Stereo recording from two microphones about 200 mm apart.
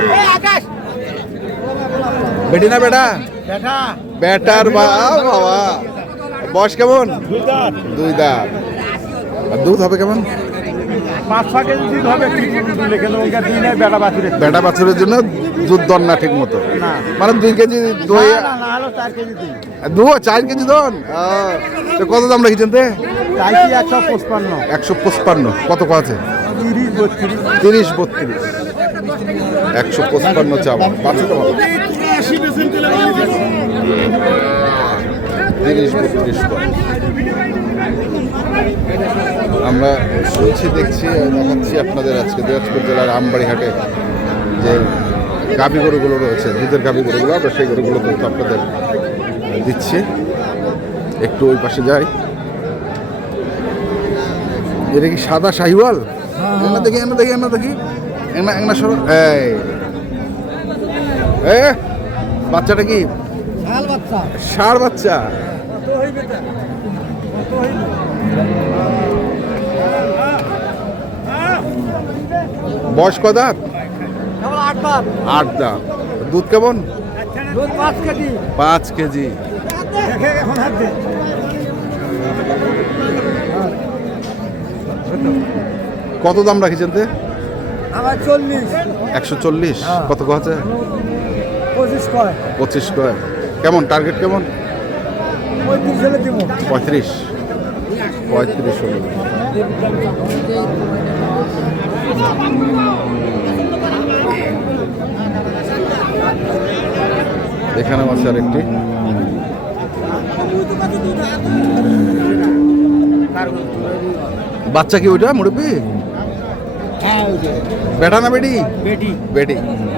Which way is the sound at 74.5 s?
5° right (ahead or behind).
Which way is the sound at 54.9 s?
10° right (ahead or behind).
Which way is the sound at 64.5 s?
10° right (ahead or behind).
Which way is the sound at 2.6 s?
5° right (ahead or behind).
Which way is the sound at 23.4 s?
15° right (ahead or behind).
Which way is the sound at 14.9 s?
5° right (ahead or behind).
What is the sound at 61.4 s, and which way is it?
A man's voice, 10° right (ahead or behind).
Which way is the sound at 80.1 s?
65° right (ahead or behind).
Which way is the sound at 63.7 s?
35° right (ahead or behind).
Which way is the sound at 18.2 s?
20° right (ahead or behind).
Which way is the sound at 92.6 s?
Centre (ahead or behind).